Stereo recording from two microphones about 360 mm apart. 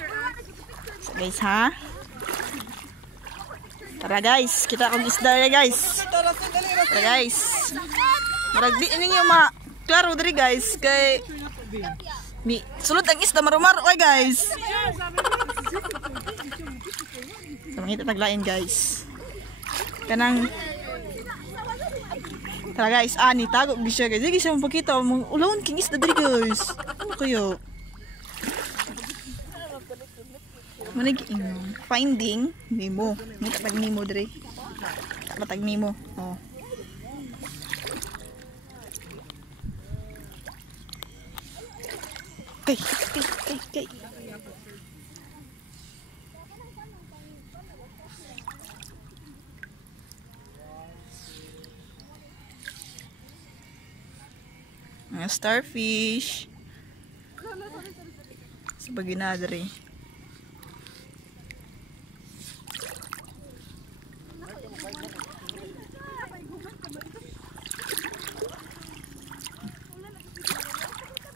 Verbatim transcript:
Guys ha. Tara guys, kita akong isda ya guys. Tara guys. Marag di ninyo ma klaro diri guys kay mi sulod ang isda marumaro kay guys. Samangita taglain guys. Kanang tara guys, ani tago gisya guys. Sige siya magpakita mong ulawon king isda diri guys. Ano kayo? Manag finding Nemo. Ngita tag Nemo diri. Matag Nemo. Oh. Kay, kay, kay, kay. Mga starfish. Sa baginadari.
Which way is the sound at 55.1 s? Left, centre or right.
Centre.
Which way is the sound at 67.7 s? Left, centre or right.
Right.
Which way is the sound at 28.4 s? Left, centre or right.
Right.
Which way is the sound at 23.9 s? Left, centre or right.
Centre.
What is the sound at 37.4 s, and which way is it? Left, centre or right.
Boat, right.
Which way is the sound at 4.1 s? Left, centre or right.
Centre.